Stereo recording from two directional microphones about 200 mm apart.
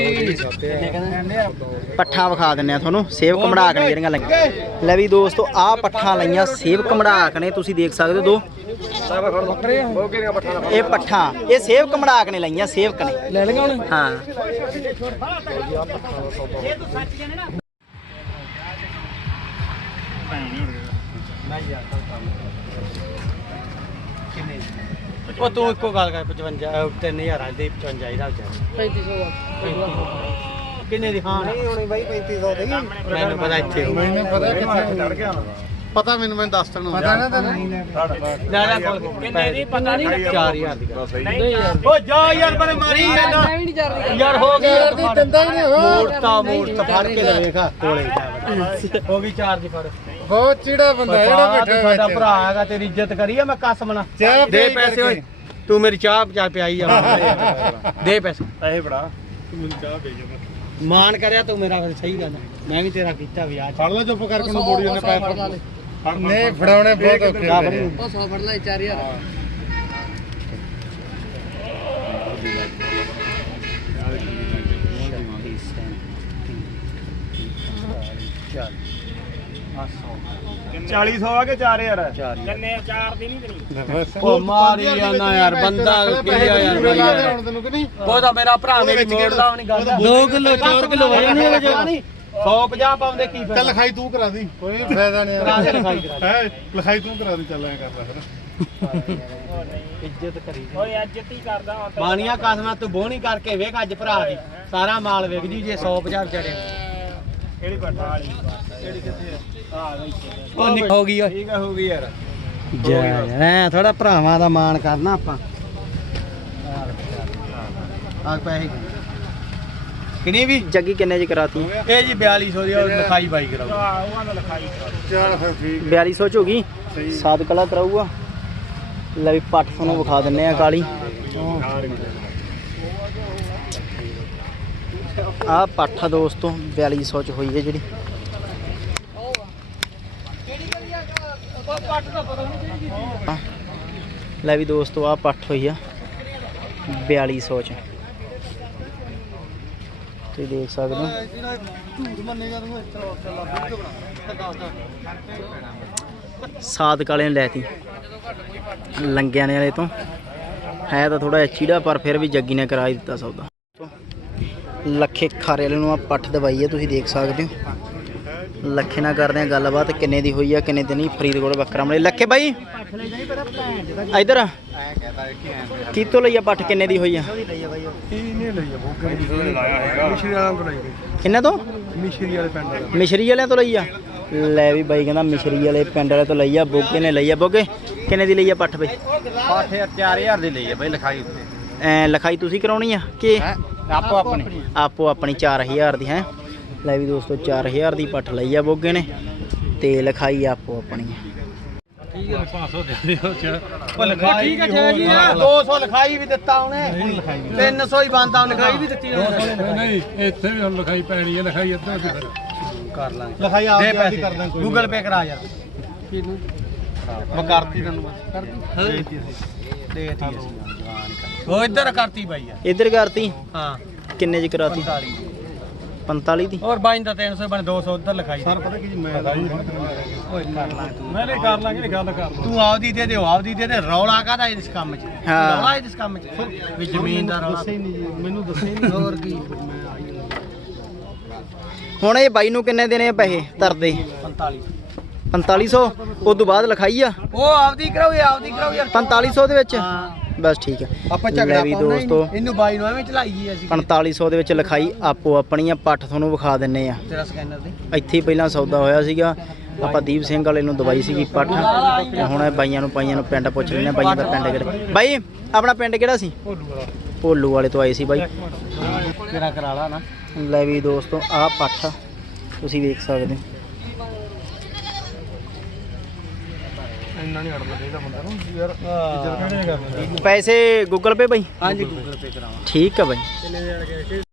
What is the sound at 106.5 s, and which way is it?
Speech, 25° left (ahead or behind).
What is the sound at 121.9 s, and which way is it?
Speech, 10° right (ahead or behind).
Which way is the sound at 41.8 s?
10° left (ahead or behind).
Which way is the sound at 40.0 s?
15° right (ahead or behind).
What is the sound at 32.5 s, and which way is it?
Speech, 5° right (ahead or behind).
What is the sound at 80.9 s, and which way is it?
Speech, 20° right (ahead or behind).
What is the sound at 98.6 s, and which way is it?
Speech, 30° left (ahead or behind).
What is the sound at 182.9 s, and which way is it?
A man's voice, 5° left (ahead or behind).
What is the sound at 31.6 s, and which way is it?
A man's voice, 15° left (ahead or behind).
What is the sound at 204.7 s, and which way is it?
A man's voice, 55° right (ahead or behind).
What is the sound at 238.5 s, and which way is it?
Speech, 55° right (ahead or behind).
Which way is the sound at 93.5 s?
50° left (ahead or behind).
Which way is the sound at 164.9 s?
Centre (ahead or behind).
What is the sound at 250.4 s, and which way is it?
Speech, centre (ahead or behind).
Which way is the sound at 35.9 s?
20° left (ahead or behind).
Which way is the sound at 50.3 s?
20° right (ahead or behind).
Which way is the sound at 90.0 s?
35° left (ahead or behind).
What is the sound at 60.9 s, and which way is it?
Speech, 40° right (ahead or behind).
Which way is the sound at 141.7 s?
Centre (ahead or behind).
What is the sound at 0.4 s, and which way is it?
Speech, 45° right (ahead or behind).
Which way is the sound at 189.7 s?
10° right (ahead or behind).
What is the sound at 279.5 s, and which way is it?
Speech, 30° right (ahead or behind).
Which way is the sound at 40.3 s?
5° left (ahead or behind).